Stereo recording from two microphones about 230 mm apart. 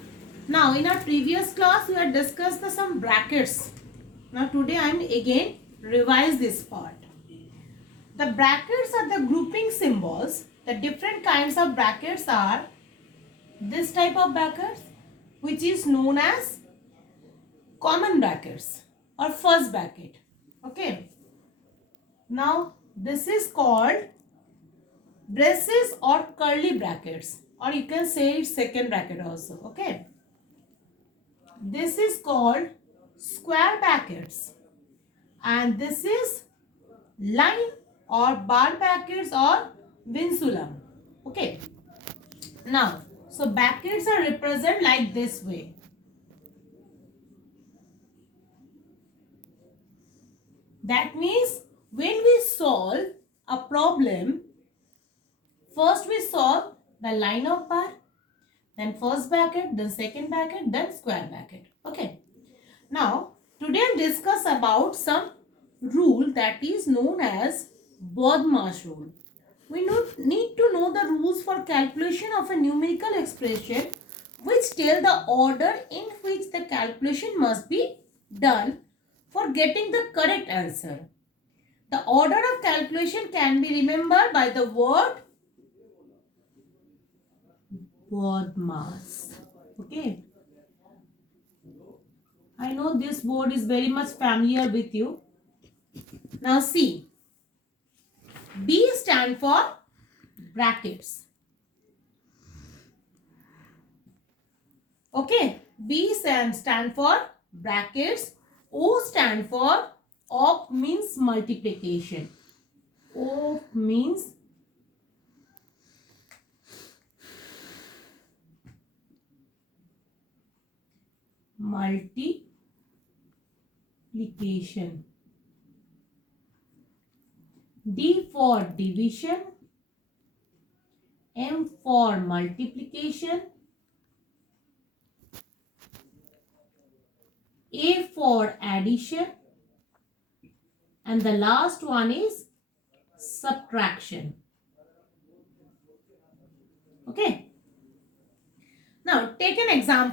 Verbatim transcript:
Now in our previous class we had discussed the some brackets. Now today I am again revise this part. The brackets are the grouping symbols. The different kinds of brackets are this type of brackets, which is known as common brackets or first bracket. Okay. Now this is called braces or curly brackets, or you can say it's second bracket also. Okay. This is called square brackets, and this is line or bar brackets or vinculum. Okay. Now, so brackets are represented like this way. That means when we solve a problem, first we solve the line of bar, then first bracket, then second bracket, then square bracket. Okay. Now, today I will discuss about some rule that is known as Bodmas rule. We need to know the rules for calculation of a numerical expression which tell the order in which the calculation must be done for getting the correct answer. The order of calculation can be remembered by the word Bodmas. Okay. I know this word is very much familiar with you. Now see. B stand for brackets. Okay. B stand, stand for brackets. O stand for op means multiplication. O means multiplication. D for division. M for multiplication. A for addition. And the last one is subtraction. Okay. Now take an example.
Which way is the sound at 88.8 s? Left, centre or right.
Centre.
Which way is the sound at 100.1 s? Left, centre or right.
Centre.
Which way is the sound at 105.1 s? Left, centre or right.
Centre.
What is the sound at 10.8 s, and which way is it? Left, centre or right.
A woman's voice, centre.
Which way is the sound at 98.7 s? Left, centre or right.
Centre.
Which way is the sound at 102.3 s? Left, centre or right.
Centre.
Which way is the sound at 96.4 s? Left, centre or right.
Left.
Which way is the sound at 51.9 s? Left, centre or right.
Left.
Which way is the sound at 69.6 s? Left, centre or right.
Left.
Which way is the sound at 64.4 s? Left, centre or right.
Left.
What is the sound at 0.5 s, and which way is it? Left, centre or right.
A woman's voice, centre.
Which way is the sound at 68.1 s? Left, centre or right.
Left.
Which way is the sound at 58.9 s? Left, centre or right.
Centre.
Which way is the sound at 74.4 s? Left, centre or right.
Centre.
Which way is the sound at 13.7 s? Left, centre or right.
Left.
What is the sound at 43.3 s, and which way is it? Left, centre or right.
A woman's voice, centre.